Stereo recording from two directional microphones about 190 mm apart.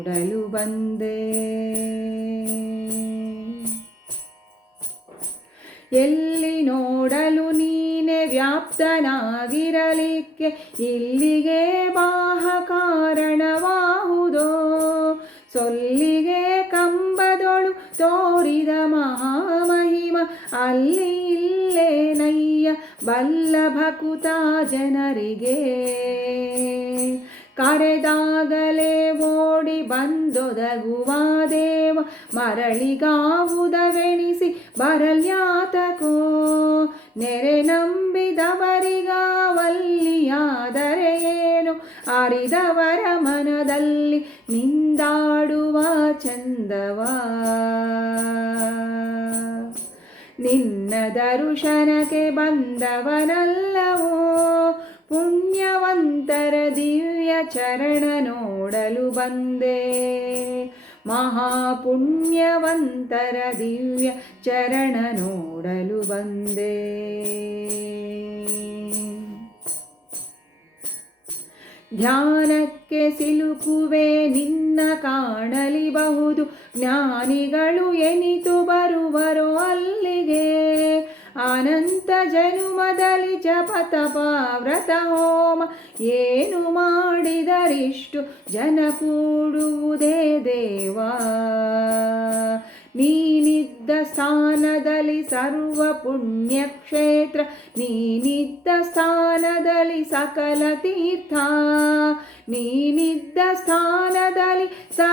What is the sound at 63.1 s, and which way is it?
Music, 5° left (ahead or behind).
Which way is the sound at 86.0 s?
5° left (ahead or behind).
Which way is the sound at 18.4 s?
10° left (ahead or behind).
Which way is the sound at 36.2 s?
20° left (ahead or behind).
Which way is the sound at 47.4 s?
10° left (ahead or behind).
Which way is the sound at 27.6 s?
10° left (ahead or behind).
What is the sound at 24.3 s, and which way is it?
Music, 5° left (ahead or behind).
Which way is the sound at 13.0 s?
5° left (ahead or behind).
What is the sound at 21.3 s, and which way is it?
Female singing, 5° left (ahead or behind).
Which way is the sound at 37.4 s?
5° left (ahead or behind).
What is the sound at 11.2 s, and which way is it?
Female singing, 5° left (ahead or behind).